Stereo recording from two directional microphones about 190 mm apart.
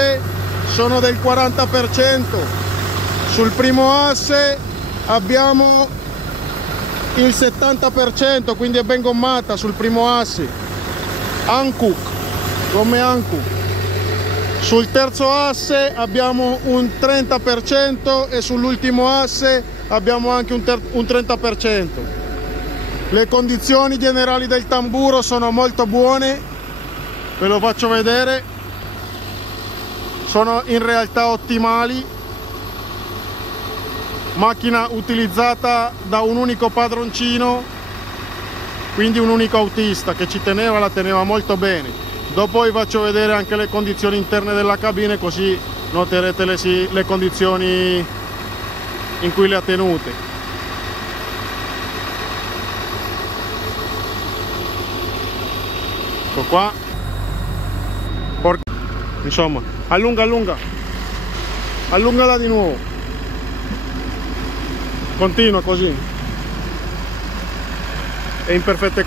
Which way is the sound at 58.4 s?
10° left (ahead or behind).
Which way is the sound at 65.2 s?
10° left (ahead or behind).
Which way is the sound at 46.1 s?
Centre (ahead or behind).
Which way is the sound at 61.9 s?
20° left (ahead or behind).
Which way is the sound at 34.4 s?
5° right (ahead or behind).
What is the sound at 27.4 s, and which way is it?
Speech, 10° left (ahead or behind).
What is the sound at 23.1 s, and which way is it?
Speech, 25° left (ahead or behind).